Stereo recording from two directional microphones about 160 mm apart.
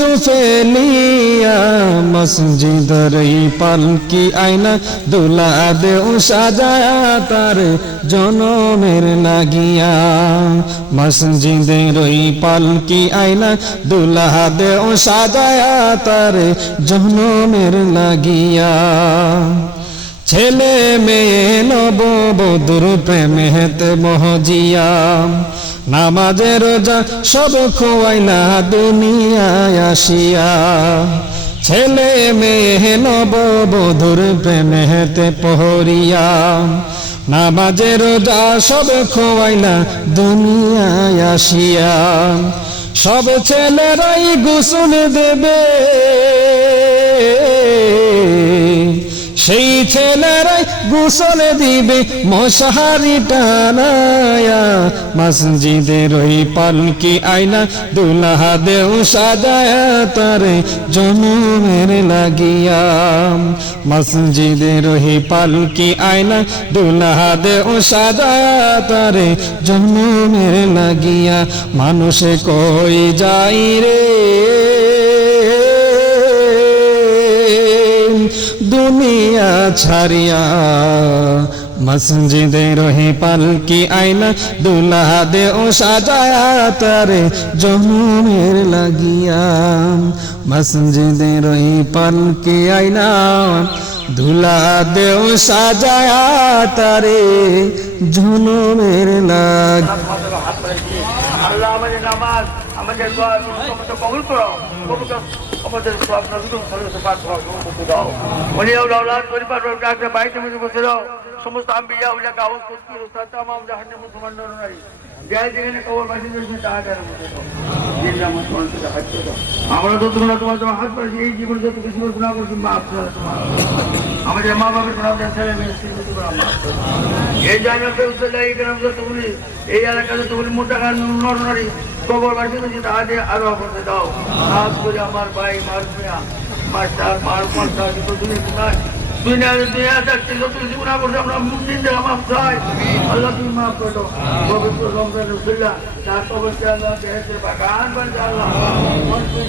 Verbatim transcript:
ফেলিয়া মসজিদের পালকি আয়না দুলা দেও সাজায়া তার জনমের লাগিয়া মসজিদের পালকি আয়না দুলা দেও সাজায়া তার জনমের লাগিয়া ছেলে মেয়ে নববধূর প্রেমেতে মহজিয়া নামাজে রোজা সব খোয়াইলা দুনিয়ায় আসিয়া ছেলে মেয়ে নববধূর প্রেমেতে পহরিয়া নামাজে রোজা সব খোয়াইলা দুনিয়ায় আসিয়া সব ছেলেরাই গোসল দেবে সেই ছেলেরাই গোসল দিবে মশারি টানায়া মসজিদের ওই পালকি আয়না দুলহা দেও সাজায়া তারে জনমের লাগিয়া মসজিদের ওই পালকি আয়না দুলহা দেও সাজায়া তারে জনমের লাগিয়া মানুষে কই যাই রে দুনিয়া ছাড়িয়া মসজিদের ওই পালকি আয়না দুলহা দেও সাজায়া তারে জনমের লাগিয়া মসজিদের ওই পালকি আয়না দুলহা দেও সাজায়া তারে জনমের লাগিয়া আল্লাহ আমাদের নামাজ আমাদের দোয়া কবুল করো আমাদের সব নজরুল সর্বস্ব পাঠ করতে দাও ওলি আওলাদ পরিবার ডাক্তার বাইতে মধ্যে বসে দাও সমস্ত আম্বিয়া উলিয়া গাওস কুতুব উস্তাদ तमाम জাহান্নাম মুসলমান নরনারী যাই যেখানে কবর বাসীদের সাথে আগার মধ্যে দাও জিন্দা মুসলমান থেকে হাত দাও আমরা তো তোমরা তোমার তোমার হাত পাশে এই জীবন যত কিছু গুনাহ করছি মাফ করে তোমার আমাদের মা বাবার গুনাহ দেন ছেলে মেয়ে সিদ্ধি করে মাফ করো এই জান্নাতে উসলাই کرام যত বলি এই এলাকাতে তো বলি মোটা গান নরনারী কবর বাসীদের সাথে আগে আরো করতে দাও খাস করে আমার ভাই মারফিয়া মাস্টার মার মাস্টার তো দুনিয়া গুনাহ দুনিয়া দুনিয়া দেখতে যত কিছু গুনাহ করছি আমরা মুমিন দের মাফ চাই আল্লাহ তুমি মাফ করে দাও পবিত্র রমজান রসুল্লাহ তার কবর কে আল্লাহ জান্নাতের বাগান বানায় আল্লাহ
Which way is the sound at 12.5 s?
25° right (ahead or behind).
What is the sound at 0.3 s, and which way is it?
Music, 30° right (ahead or behind).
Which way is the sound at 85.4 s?
25° right (ahead or behind).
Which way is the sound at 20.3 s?
35° right (ahead or behind).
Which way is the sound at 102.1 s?
10° right (ahead or behind).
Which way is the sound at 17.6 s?
30° right (ahead or behind).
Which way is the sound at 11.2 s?
30° right (ahead or behind).